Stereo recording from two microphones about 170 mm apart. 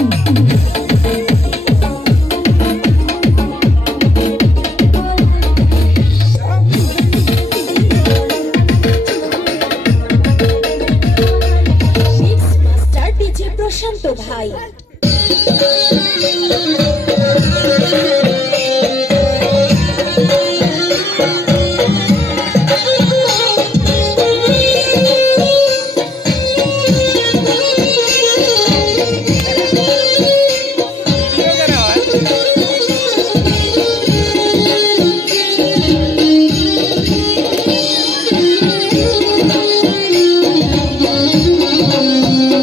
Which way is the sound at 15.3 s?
15° left (ahead or behind).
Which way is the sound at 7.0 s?
40° left (ahead or behind).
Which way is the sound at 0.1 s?
40° left (ahead or behind).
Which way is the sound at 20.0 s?
15° left (ahead or behind).